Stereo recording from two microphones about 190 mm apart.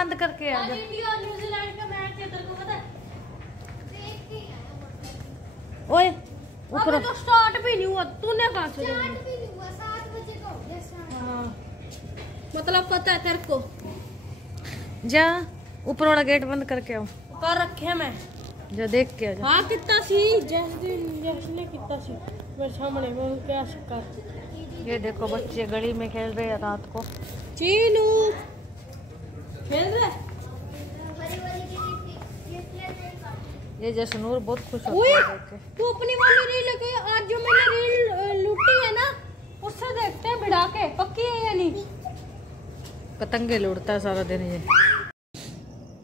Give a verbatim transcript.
बंद करके आ जा। इंडिया और न्यूजीलैंड का मैच है, तेरे को पता है? देख के आया। ओए ऊपर तो स्टार्ट भी नहीं हुआ, तूने कहां से स्टार्ट भी नहीं हुआ? सात बजे का हो गया स्टार्ट। हां मतलब पता है तेरे को। जा ऊपर वाला गेट बंद करके आओ। कर रखे मैं, जो देख के आ जा। हां कितना सी जैसे जैसे कितना सी मेरे सामने वो क्या कर। ये देखो बच्चे गली में खेल रहे हैं रात को। चीनू खेल रहा है। ये जसनूर बहुत खुश होता है देख के। तू अपनी वाली रील के आज जो मैंने रील लूटी है ना उससे देखते हैं भिड़ा के पक्की है या नहीं। पतंगे लूटता है सारा दिन ये।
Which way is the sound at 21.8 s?
35° right (ahead or behind).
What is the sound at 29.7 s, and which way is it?
Speech, 70° left (ahead or behind).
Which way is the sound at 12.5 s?
50° right (ahead or behind).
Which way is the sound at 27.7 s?
50° right (ahead or behind).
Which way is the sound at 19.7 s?
65° right (ahead or behind).